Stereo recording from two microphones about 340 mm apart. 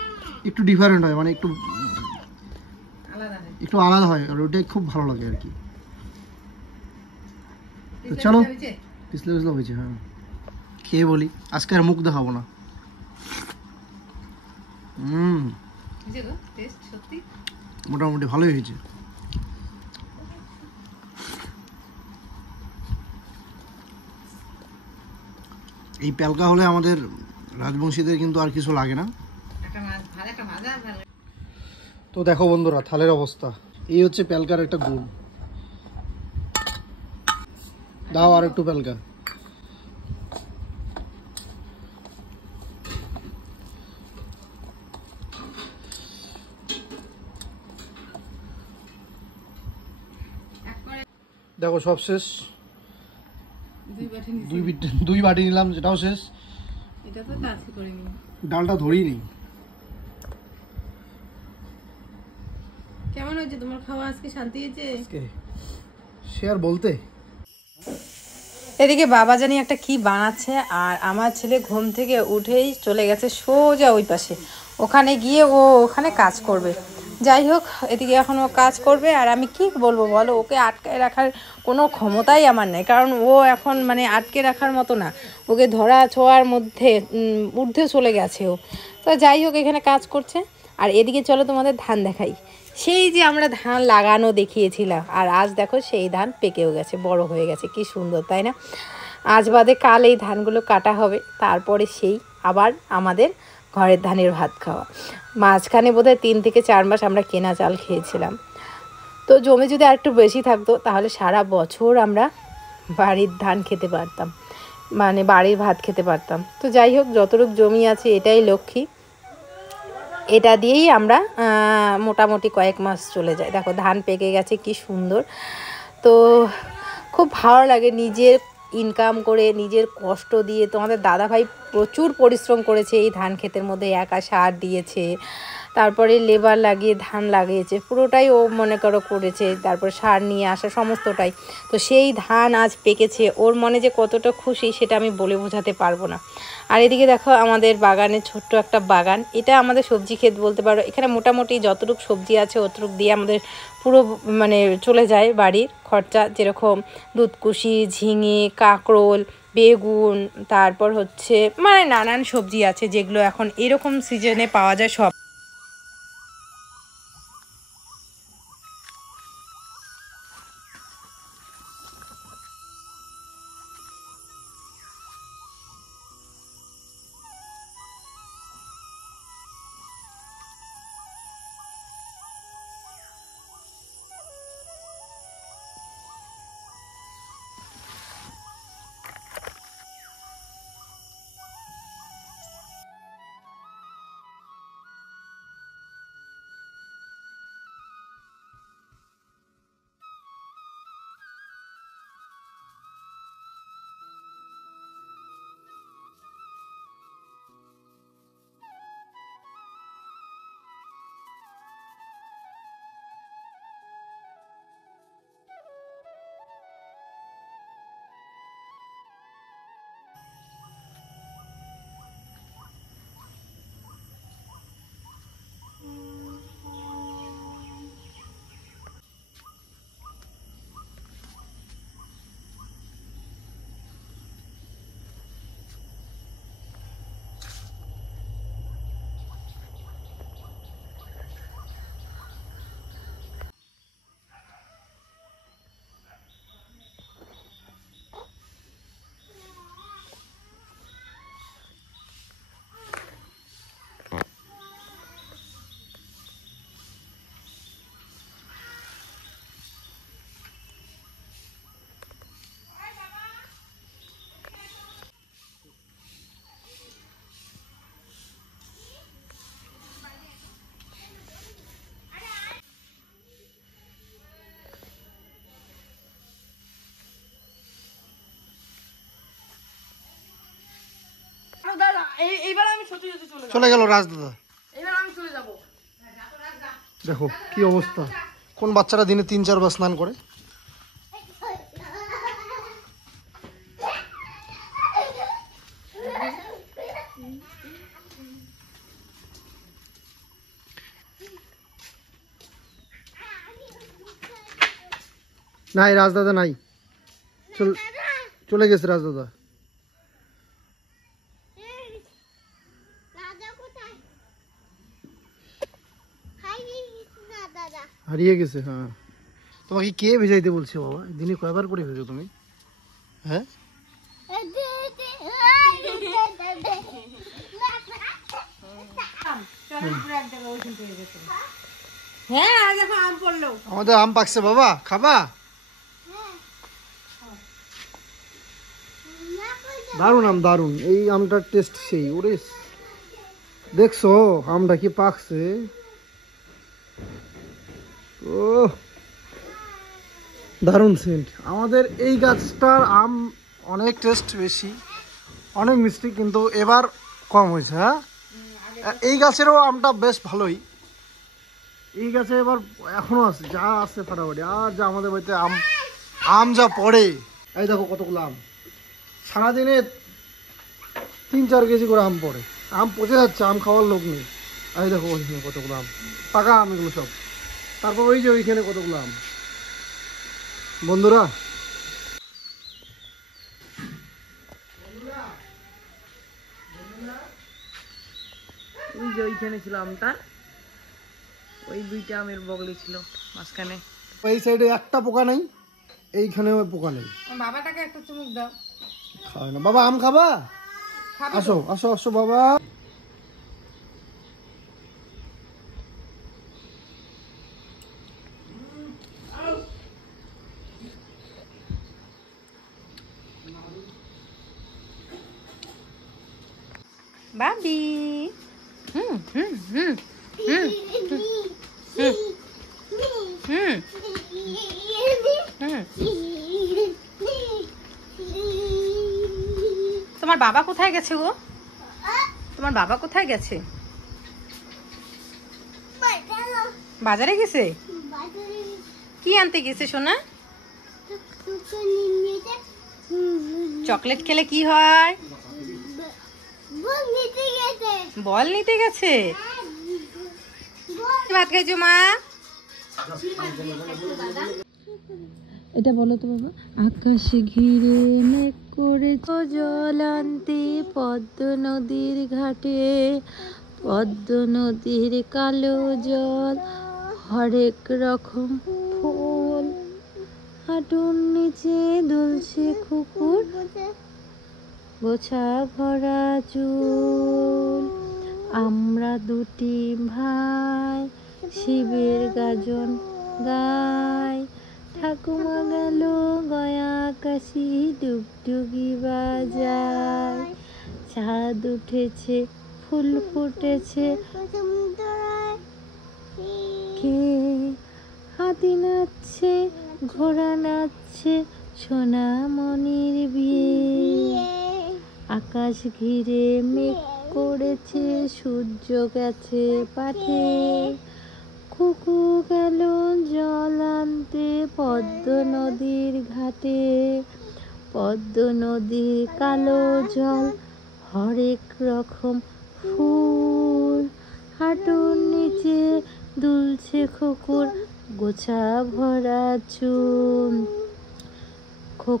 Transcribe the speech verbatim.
একটু ডিফারেন্ট হয়, মানে একটু একটু আলাদা হয়, আর ওটাই খুব ভালো লাগে আর কি। তো চলো, পিছলে পিছলে হয়েছে। হ্যাঁ, খেয়ে বলি, আজকে আর মুখ দেখাবো না। হুম, মোটামুটি ভালোই হয়েছে। এই প্যালকা হলে আমাদের রাজবংশীদের কিন্তু আর কিছু লাগে না। তো দেখো বন্ধুরা, থালের অবস্থা এই হচ্ছে প্যালকার একটা গুণ। দাও আর একটু প্যালকা। দেখো সব শেষ, দুই বাটি নিলাম, যেটাও শেষ। ডালটা ধরেই নেই। কেমন হয়েছে তোমার খাওয়া? আজকে শান্তি হয়েছে? সে আর বলতে। এদিকে বাবা জানি একটা কি বানাচ্ছে, আর আমার ছেলে ঘুম থেকে উঠেই চলে গেছে সোজা ওই পাশে, ওখানে গিয়ে ও ওখানে কাজ করবে। যাই হোক, এদিকে এখন ও কাজ করবে, আর আমি কি বলবো বলো, ওকে আটকে রাখার কোনো ক্ষমতাই আমার নেই, কারণ ও এখন মানে আটকে রাখার মতো না, ওকে ধরা ছোঁয়ার মধ্যে ঊর্ধ্বে চলে গেছে ও। তো যাই হোক, এখানে কাজ করছে। আর এদিকে চলো তোমাদের ধান দেখাই। সেই যে আমরা ধান লাগানো দেখিয়েছিলাম, আর আজ দেখো সেই ধান পেকেও গেছে, বড় হয়ে গেছে, কি সুন্দর তাই না? আজ বাদে কাল এই ধানগুলো কাটা হবে, তারপরে সেই আবার আমাদের ঘরের ধানের ভাত খাওয়া। মাঝখানে বোধহয় তিন থেকে চার মাস আমরা কেনা চাল খেয়েছিলাম। তো জমি যদি আর একটু বেশি থাকতো তাহলে সারা বছর আমরা বাড়ির ধান খেতে পারতাম, মানে বাড়ির ভাত খেতে পারতাম। তো যাই হোক, যতটুকু জমি আছে এটাই লক্ষ্মী, এটা দিয়েই আমরা মোটামুটি কয়েক মাস চলে যায়। দেখো ধান পেকে গেছে, কি সুন্দর। তো খুব ভালো লাগে নিজের ইনকাম করে, নিজের কষ্ট দিয়ে। তোমাদের দাদাভাই প্রচুর পরিশ্রম করেছে এই ধান ক্ষেতের মধ্যে, একা সার দিয়েছে, তারপরে লেবার লাগিয়ে ধান লাগিয়েছে, পুরোটাই ও মনে করো করেছে, তারপর সার নিয়ে আসা সমস্তটাই। তো সেই ধান আজ পেকেছে, ওর মনে যে কতটা খুশি সেটা আমি বলে বোঝাতে পারবো না। আর এদিকে দেখো আমাদের বাগানে ছোট্ট একটা বাগান, এটা আমাদের সবজি ক্ষেত বলতে পারো। এখানে মোটামুটি যতটুকু সবজি আছে অতটুকু দিয়ে আমাদের পুরো মানে চলে যায় বাড়ির খরচা, যেরকম দুধকুশি, ঝিঙে, কাঁকরোল, বেগুন, তারপর হচ্ছে মানে নানান সবজি আছে যেগুলো এখন এরকম সিজনে পাওয়া যায় সব। এইবার আমি সত্যি সত্যি চলে যাব চলে গেল রাজ দাদা এইবার আমি চলে যাব দেখো কি অবস্থা কোন বাচ্চারা দিনে তিন চার বার স্নান করে নাই রাজ দাদা নাই চলে গেছে রাজ দাদা হারিয়ে গেছে হ্যাঁ তোমাকে কে ভেজাইতে বলছে বাবা দিনে কয়বার করে ভেজো তুমি হ্যাঁ আমাদের আম পাকছে বাবা খাবা দারুন আম দারুন এই আমটার টেস্ট সেই ওরে দেখছো আমটা কি পাকছে ও দারুণ সেন্ট আমাদের এই গাছটার আম অনেক টেস্ট বেশি অনেক মিষ্টি কিন্তু এবার কম হয়েছে হ্যাঁ এই গাছেরও আমটা বেশ ভালোই এই গাছে এবার এখনো আছে যা আছে ফাটাফাটি আর যা আমাদের বাড়িতে আম আম যা পড়ে এই দেখো কতগুলো আম সারাদিনে তিন চার কেজি করে আম পড়ে আম পচে যাচ্ছে আম খাওয়ার লোক নেই এই দেখো ওইখানে কতগুলো আম পাকা আম এগুলো সব তারপর ওই যে ওইখানে কতগুলো আম বন্ধুরা ওই যে ওইখানে ছিল আমটা ওই দুইটা আমের বগলে ছিল মাঝখানে এই সাইডে একটা পোকা নাই এইখানেও পোকা নেই বাবাটাকে একটা চুমুক দাও খাও না বাবা আম খাবা আসো আসো আসো বাবা Babi. Hmm, hmm, hmm. Hmm. Hmm. Hmm. Hmm. তোমার বাবা কোথায় গেছে গো তোমার বাবা কোথায় গেছে বাজারে গেছে কি আনতে গেছে সোনা চকলেট খেলে কি হয় বল নিতে গেছে ভাত খাইছো মা এটা বলো তো বাবা আকাশে ঘিরে মেঘ করে জল আনতে পদ্ম নদীর ঘাটে পদ্ম নদীর কালো জল হরেক রকম ফুল হাঁটুর নিচে দুলছে কুকুর গোছা ভরা চুল আমরা দুটি ভাই শিবের গাজন গাই ঠাকুমা গেল গয়া কাশি ডুগডুগি বাজায় চাঁদ উঠেছে ফুল ফুটেছে কে হাতি নাচছে ঘোড়া নাচছে সোনামণির বিয়ে আকাশ ঘিরে মেঘ করেছে সূর্য গেছে পাঠে কুকু গেল জল আনতে পদ্ম নদীর ঘাটে পদ্ম নদীর কালো জল হরেক রকম ফুল হাঁটুর নিচে দুলছে কুকুর গোছা ভরা চুল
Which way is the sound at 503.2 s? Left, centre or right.
Centre.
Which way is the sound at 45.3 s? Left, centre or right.
Centre.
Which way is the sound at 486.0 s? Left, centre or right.
Centre.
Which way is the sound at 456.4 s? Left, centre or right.
Right.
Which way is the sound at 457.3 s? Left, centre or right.
Centre.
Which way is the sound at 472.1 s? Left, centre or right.
Centre.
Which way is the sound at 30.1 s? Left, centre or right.
Left.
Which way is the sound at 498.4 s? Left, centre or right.
Centre.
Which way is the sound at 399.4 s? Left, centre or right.
Right.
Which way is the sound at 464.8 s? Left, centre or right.
Centre.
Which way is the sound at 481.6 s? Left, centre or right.
Centre.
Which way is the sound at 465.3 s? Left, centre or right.
Centre.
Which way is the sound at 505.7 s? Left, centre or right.
Centre.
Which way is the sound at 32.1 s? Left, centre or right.
Centre.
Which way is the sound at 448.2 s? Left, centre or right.
Centre.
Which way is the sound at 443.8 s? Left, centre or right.
Centre.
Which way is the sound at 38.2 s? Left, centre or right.
Centre.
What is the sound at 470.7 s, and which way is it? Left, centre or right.
Mantra, centre.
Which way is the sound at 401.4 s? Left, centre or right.
Centre.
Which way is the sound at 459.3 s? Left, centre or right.
Centre.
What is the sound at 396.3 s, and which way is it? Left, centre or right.
Speech, centre.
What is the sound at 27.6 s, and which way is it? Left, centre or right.
Speech, centre.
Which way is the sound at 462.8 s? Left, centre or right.
Centre.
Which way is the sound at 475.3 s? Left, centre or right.
Centre.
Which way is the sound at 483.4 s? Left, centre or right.
Centre.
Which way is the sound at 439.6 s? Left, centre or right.
Centre.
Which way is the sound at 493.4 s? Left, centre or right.
Centre.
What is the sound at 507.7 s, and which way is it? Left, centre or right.
Speech, centre.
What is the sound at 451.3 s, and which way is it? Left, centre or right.
Speech, centre.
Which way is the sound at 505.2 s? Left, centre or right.
Centre.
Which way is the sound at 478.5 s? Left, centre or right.
Centre.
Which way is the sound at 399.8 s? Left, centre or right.
Centre.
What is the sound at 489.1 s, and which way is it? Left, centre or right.
Speech, centre.